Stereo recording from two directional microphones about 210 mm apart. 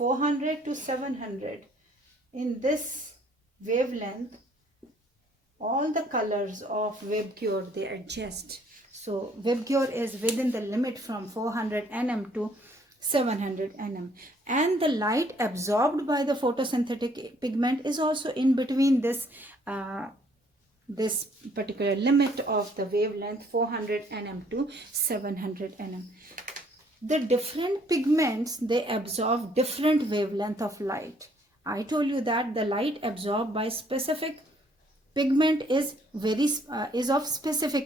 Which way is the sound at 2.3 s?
40° right (ahead or behind).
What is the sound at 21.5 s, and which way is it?
Speech, 50° right (ahead or behind).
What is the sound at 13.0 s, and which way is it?
A woman's voice, 25° right (ahead or behind).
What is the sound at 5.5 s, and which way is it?
Speech, 40° right (ahead or behind).